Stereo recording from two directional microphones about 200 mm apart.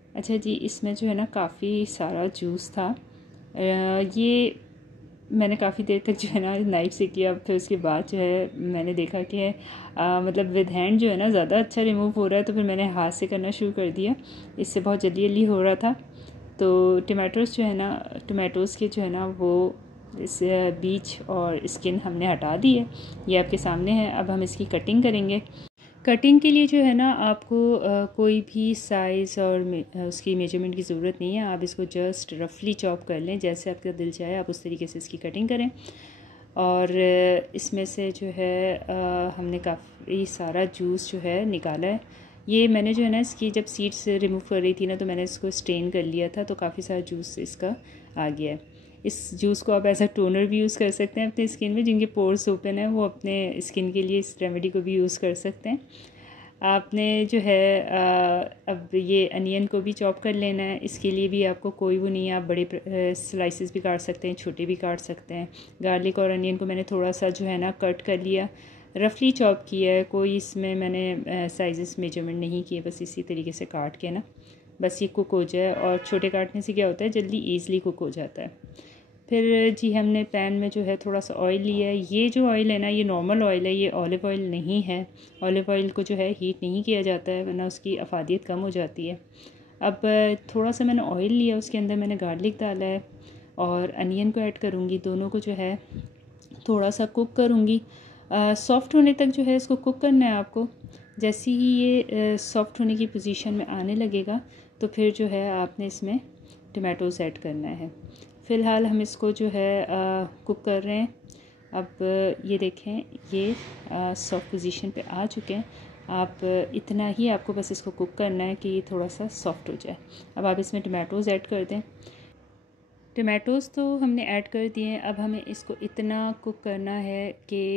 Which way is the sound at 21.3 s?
30° left (ahead or behind).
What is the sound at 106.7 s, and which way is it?
Speech, 35° left (ahead or behind).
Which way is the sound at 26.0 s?
40° left (ahead or behind).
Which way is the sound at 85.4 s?
35° left (ahead or behind).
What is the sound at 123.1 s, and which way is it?
Speech, 40° left (ahead or behind).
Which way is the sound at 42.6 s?
40° left (ahead or behind).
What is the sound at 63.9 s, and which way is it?
A woman's voice, 40° left (ahead or behind).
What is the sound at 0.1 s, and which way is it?
A woman's voice, 30° left (ahead or behind).